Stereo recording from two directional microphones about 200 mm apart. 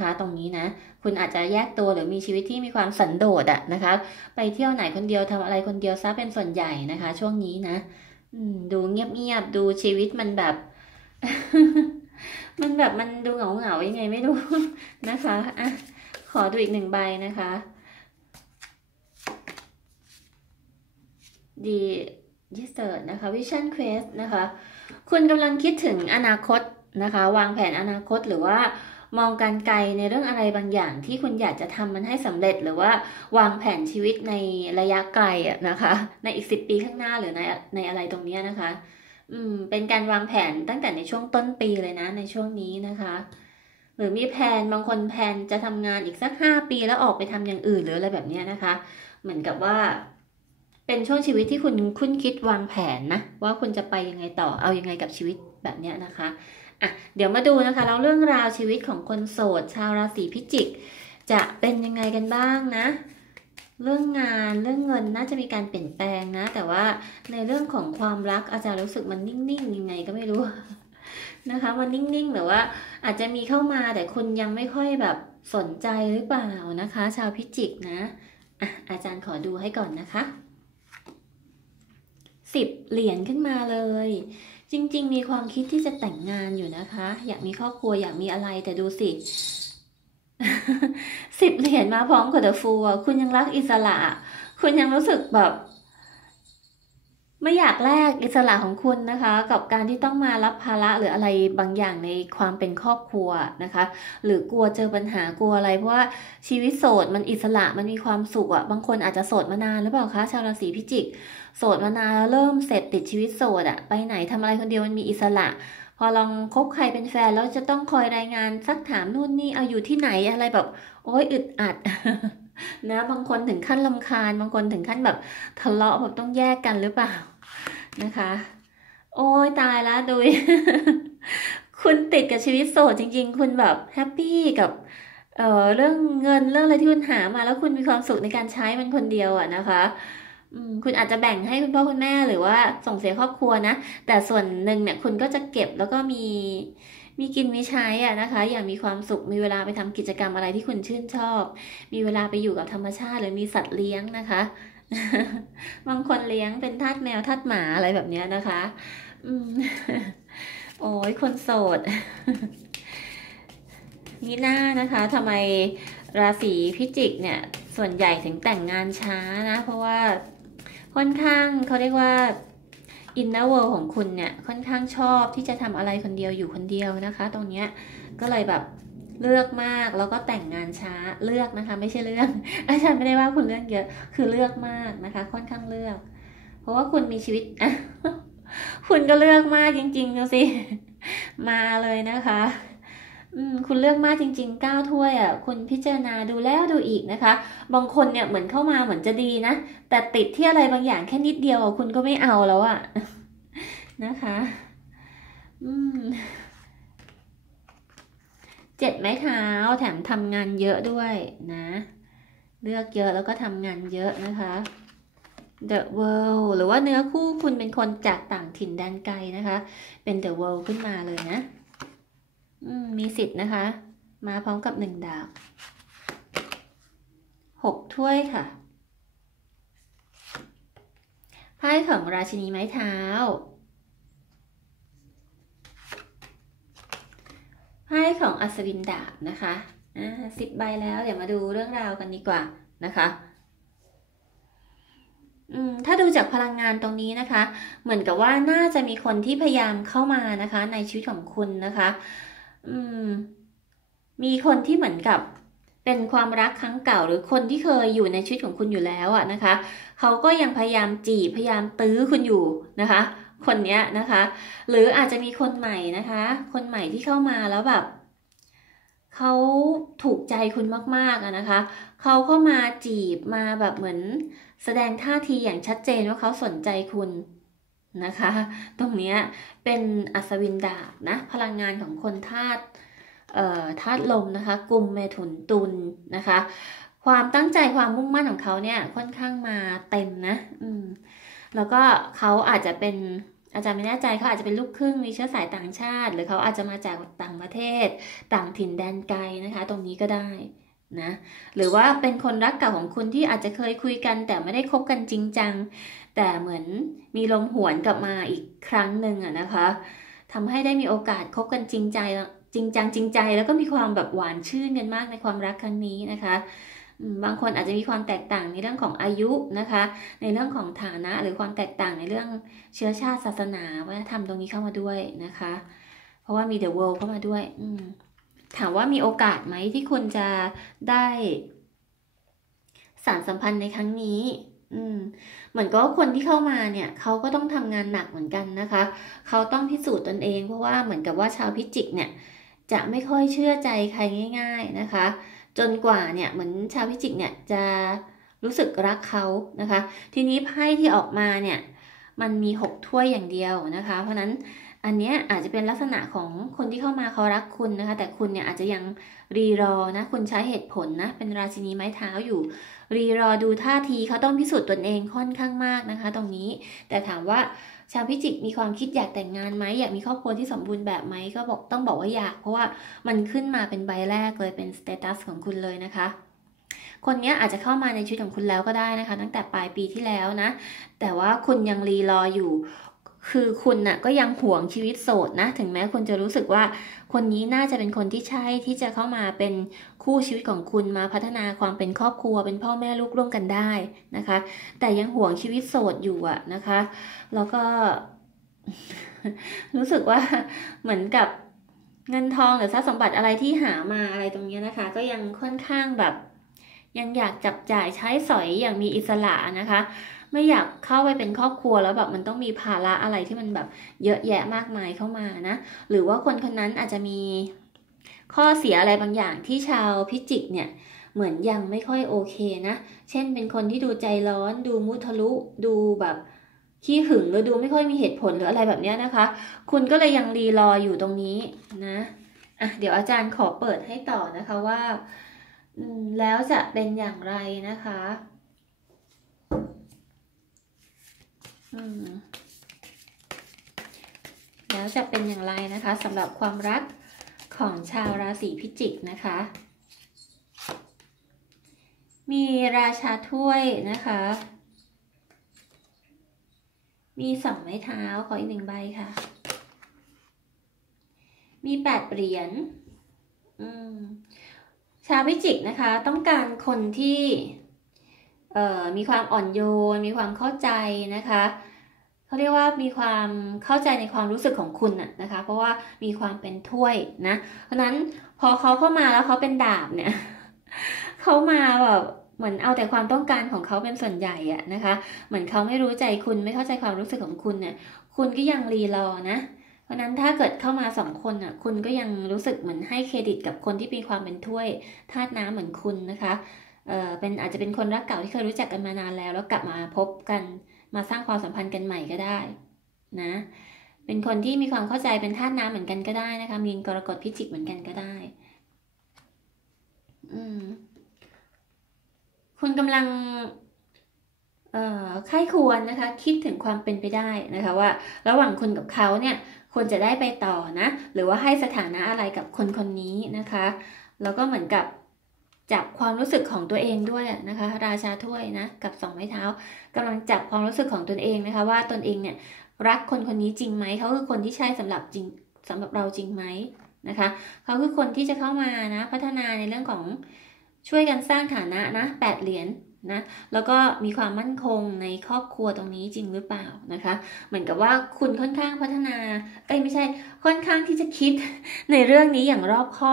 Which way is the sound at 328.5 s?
40° right (ahead or behind).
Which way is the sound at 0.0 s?
40° right (ahead or behind).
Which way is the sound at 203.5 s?
35° right (ahead or behind).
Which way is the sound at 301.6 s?
40° right (ahead or behind).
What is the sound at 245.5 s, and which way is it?
A woman's voice, 40° right (ahead or behind).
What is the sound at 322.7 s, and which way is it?
A woman's voice, 40° right (ahead or behind).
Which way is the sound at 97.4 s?
40° right (ahead or behind).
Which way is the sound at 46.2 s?
45° right (ahead or behind).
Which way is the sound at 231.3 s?
45° right (ahead or behind).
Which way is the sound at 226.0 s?
5° right (ahead or behind).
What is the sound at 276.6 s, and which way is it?
A woman's voice, 40° right (ahead or behind).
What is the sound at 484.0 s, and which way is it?
A woman's voice, 40° right (ahead or behind).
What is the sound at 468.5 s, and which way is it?
A woman's voice, 40° right (ahead or behind).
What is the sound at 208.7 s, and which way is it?
Speech, 40° right (ahead or behind).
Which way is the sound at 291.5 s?
40° right (ahead or behind).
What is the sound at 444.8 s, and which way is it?
Speech, 45° right (ahead or behind).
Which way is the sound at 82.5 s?
40° right (ahead or behind).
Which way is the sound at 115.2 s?
45° right (ahead or behind).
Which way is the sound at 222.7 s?
45° right (ahead or behind).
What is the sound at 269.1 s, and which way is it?
A woman's voice, 40° right (ahead or behind).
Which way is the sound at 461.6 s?
40° right (ahead or behind).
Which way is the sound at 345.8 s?
35° right (ahead or behind).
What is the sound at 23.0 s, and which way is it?
A woman's voice, 40° right (ahead or behind).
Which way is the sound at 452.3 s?
40° right (ahead or behind).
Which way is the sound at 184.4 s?
40° right (ahead or behind).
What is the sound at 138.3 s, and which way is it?
A woman's voice, 45° right (ahead or behind).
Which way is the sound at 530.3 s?
40° right (ahead or behind).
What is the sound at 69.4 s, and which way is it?
A woman's voice, 40° right (ahead or behind).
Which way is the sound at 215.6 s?
45° right (ahead or behind).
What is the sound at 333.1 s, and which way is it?
A woman's voice, 40° right (ahead or behind).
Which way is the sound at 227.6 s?
40° right (ahead or behind).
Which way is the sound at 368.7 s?
40° right (ahead or behind).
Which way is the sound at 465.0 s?
45° right (ahead or behind).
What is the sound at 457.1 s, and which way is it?
Speech, 40° right (ahead or behind).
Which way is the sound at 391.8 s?
40° right (ahead or behind).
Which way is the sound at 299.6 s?
40° right (ahead or behind).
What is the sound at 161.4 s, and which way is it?
A woman's voice, 50° right (ahead or behind).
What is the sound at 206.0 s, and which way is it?
A woman's voice, 40° right (ahead or behind).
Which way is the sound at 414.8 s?
40° right (ahead or behind).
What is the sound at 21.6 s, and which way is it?
A woman's voice, 40° right (ahead or behind).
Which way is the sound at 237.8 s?
45° right (ahead or behind).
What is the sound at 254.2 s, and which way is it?
A woman's voice, 40° right (ahead or behind).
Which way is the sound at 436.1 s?
45° right (ahead or behind).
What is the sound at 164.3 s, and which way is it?
A woman's voice, 45° right (ahead or behind).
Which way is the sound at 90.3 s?
40° right (ahead or behind).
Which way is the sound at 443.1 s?
15° right (ahead or behind).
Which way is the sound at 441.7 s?
40° right (ahead or behind).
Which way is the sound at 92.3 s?
40° right (ahead or behind).